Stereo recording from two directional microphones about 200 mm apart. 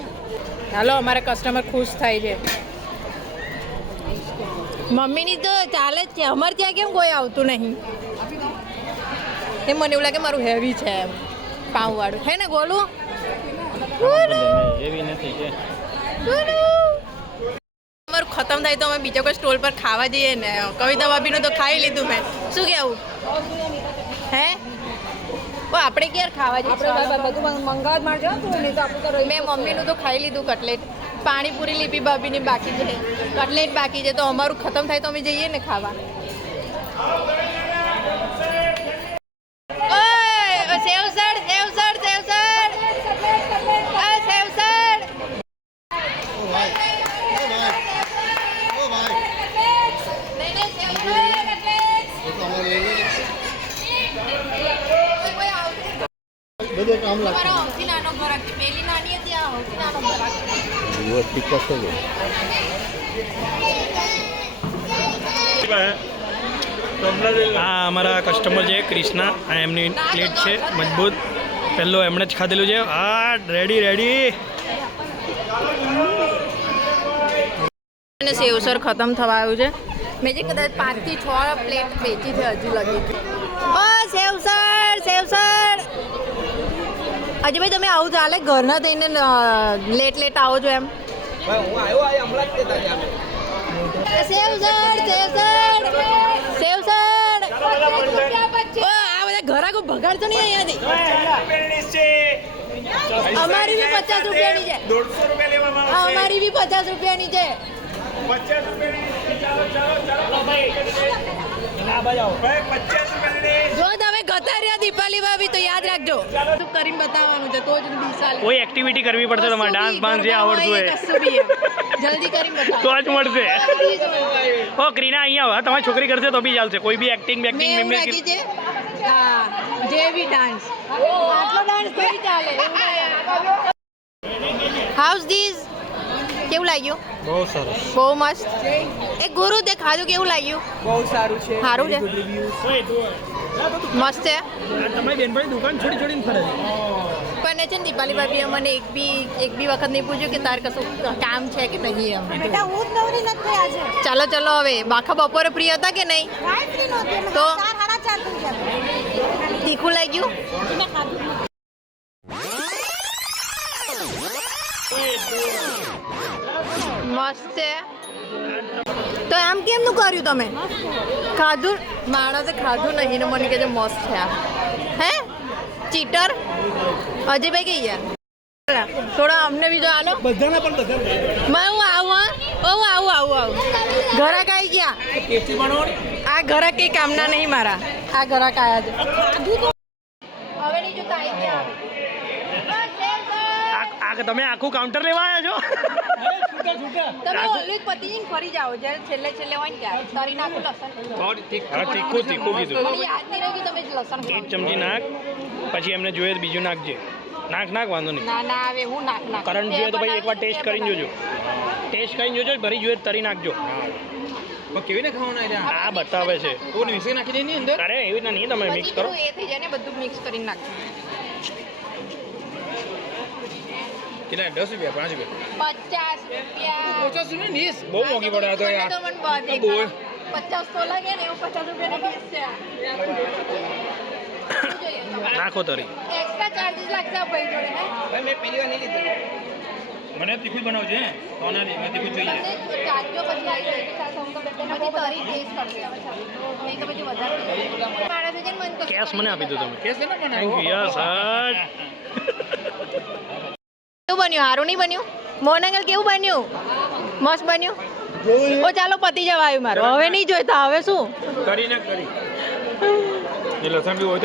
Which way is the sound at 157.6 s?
15° right (ahead or behind).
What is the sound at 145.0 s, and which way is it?
Speech, 55° right (ahead or behind).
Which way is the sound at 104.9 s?
60° left (ahead or behind).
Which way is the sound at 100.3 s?
30° left (ahead or behind).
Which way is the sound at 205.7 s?
5° right (ahead or behind).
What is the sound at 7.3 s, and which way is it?
A woman's voice, 45° right (ahead or behind).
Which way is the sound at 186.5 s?
5° left (ahead or behind).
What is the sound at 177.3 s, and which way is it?
A woman's voice, 5° left (ahead or behind).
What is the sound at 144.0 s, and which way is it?
Speech, centre (ahead or behind).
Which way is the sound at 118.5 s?
5° right (ahead or behind).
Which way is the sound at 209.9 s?
15° right (ahead or behind).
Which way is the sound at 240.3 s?
60° right (ahead or behind).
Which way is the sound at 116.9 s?
45° left (ahead or behind).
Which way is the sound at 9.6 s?
Centre (ahead or behind).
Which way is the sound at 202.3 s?
60° right (ahead or behind).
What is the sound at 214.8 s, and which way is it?
Speech, 55° right (ahead or behind).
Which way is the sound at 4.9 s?
35° right (ahead or behind).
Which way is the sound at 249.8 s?
60° right (ahead or behind).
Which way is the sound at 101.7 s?
45° left (ahead or behind).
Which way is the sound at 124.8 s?
5° right (ahead or behind).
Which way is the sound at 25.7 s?
5° right (ahead or behind).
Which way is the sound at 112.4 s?
50° left (ahead or behind).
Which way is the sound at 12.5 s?
20° right (ahead or behind).